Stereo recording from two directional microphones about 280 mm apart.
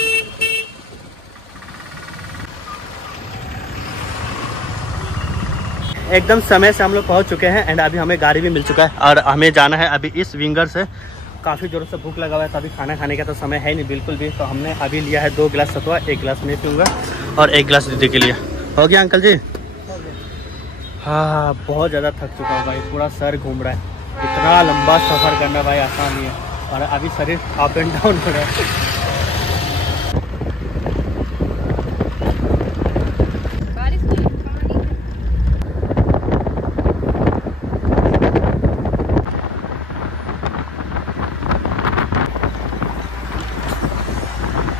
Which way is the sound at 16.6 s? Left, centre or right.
Left.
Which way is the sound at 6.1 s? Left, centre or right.
Centre.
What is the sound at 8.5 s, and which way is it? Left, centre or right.
Speech, centre.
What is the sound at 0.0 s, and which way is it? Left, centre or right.
Vehicle, left.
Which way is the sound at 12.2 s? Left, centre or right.
Centre.